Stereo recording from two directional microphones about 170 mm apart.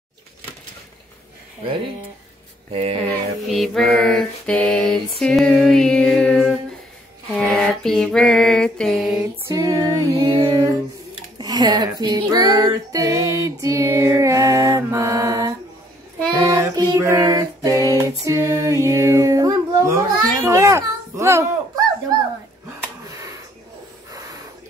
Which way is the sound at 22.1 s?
20° right (ahead or behind).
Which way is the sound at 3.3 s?
Centre (ahead or behind).